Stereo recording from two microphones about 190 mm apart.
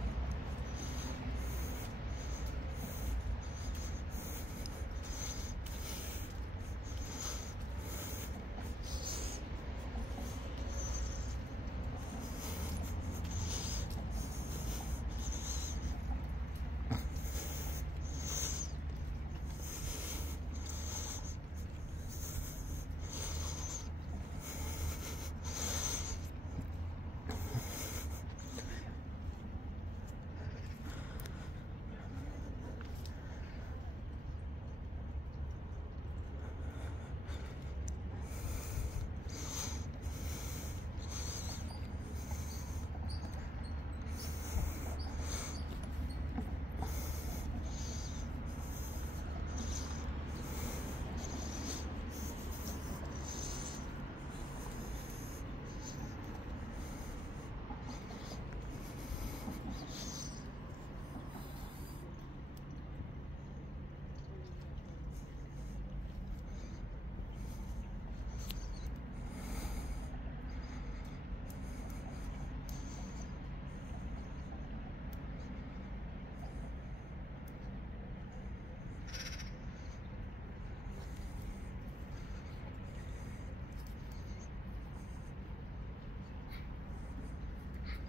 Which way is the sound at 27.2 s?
10° right (ahead or behind).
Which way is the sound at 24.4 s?
Centre (ahead or behind).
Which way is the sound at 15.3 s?
10° right (ahead or behind).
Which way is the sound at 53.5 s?
25° right (ahead or behind).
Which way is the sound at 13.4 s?
10° right (ahead or behind).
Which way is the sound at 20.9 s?
10° right (ahead or behind).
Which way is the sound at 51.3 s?
5° right (ahead or behind).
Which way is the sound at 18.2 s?
10° right (ahead or behind).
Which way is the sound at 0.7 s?
10° right (ahead or behind).